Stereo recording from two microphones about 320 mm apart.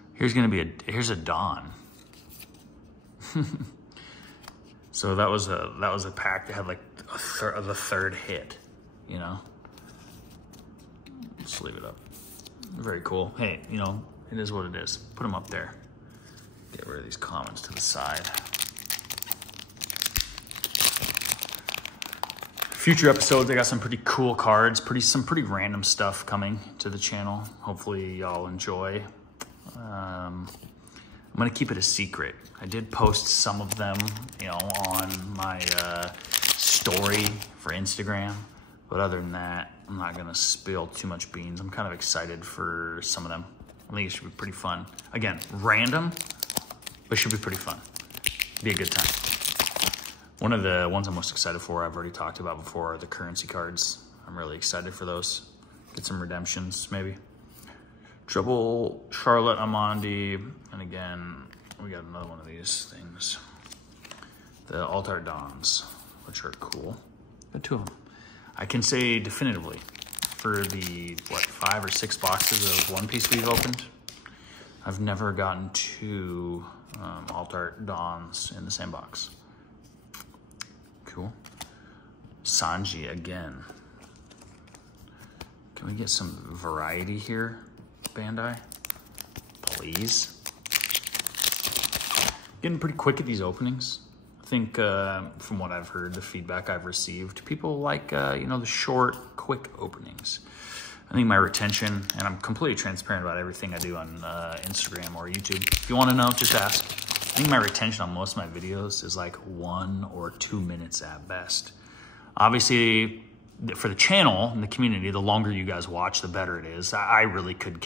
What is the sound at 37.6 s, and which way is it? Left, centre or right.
Speech, centre.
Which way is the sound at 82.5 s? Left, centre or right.
Centre.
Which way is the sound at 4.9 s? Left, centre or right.
Centre.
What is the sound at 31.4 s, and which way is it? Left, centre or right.
Speech, centre.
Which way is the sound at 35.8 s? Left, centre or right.
Centre.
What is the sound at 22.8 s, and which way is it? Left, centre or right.
Speech, centre.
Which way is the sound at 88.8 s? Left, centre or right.
Left.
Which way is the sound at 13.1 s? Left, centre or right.
Left.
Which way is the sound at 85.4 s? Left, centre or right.
Centre.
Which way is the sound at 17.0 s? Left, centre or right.
Centre.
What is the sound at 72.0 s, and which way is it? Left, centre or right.
Speech, centre.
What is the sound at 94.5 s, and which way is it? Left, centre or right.
Speech, centre.